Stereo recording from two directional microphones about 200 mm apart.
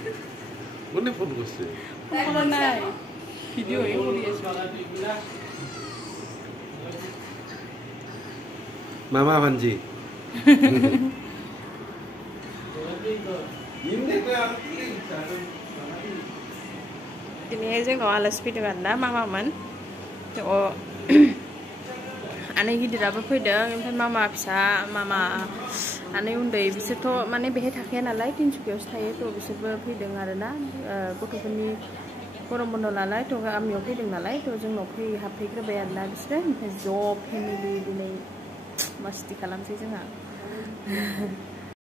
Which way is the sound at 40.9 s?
10° right (ahead or behind).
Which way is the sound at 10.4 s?
10° left (ahead or behind).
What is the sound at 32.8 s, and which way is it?
A woman's voice, 10° right (ahead or behind).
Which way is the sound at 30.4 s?
10° right (ahead or behind).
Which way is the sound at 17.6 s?
10° right (ahead or behind).